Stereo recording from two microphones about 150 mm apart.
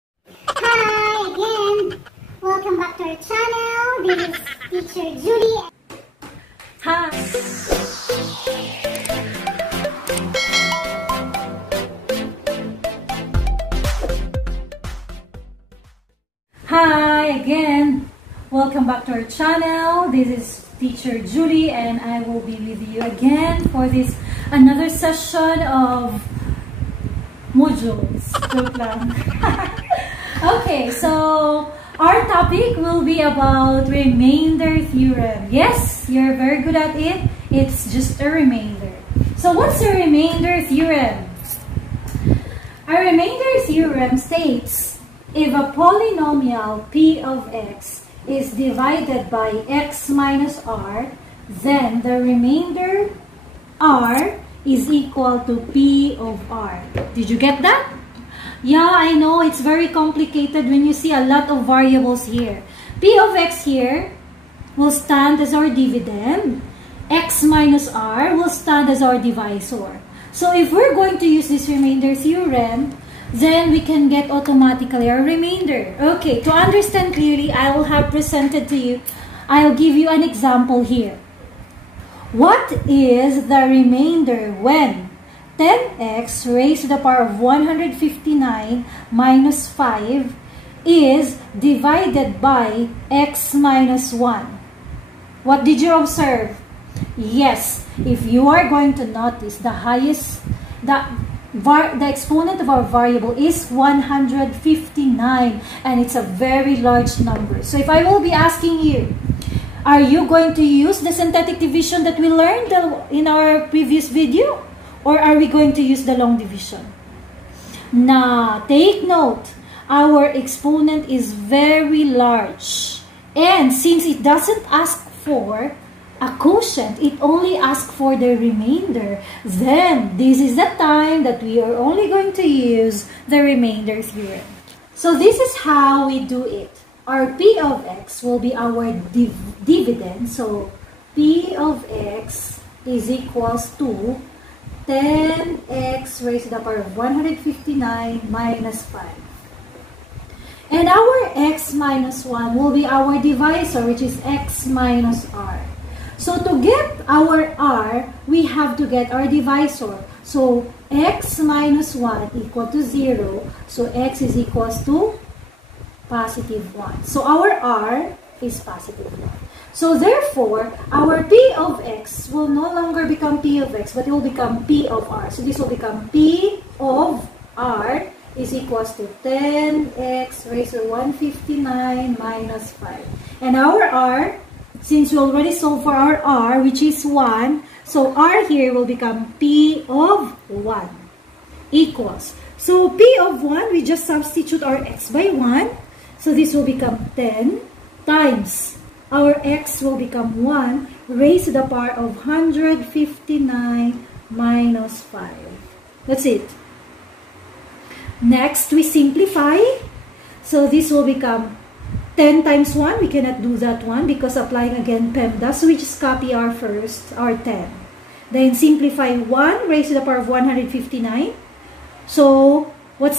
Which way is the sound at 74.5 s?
55° left (ahead or behind).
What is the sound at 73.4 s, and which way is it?
A woman's voice, 45° left (ahead or behind).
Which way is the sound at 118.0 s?
40° left (ahead or behind).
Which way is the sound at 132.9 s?
70° left (ahead or behind).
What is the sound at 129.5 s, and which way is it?
A woman's voice, 40° left (ahead or behind).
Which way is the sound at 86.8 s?
35° left (ahead or behind).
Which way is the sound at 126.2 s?
40° left (ahead or behind).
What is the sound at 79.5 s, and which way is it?
A woman's voice, centre (ahead or behind).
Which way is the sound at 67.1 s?
45° left (ahead or behind).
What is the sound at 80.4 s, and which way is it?
A woman's voice, 40° left (ahead or behind).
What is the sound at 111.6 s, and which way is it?
A woman's voice, 40° left (ahead or behind).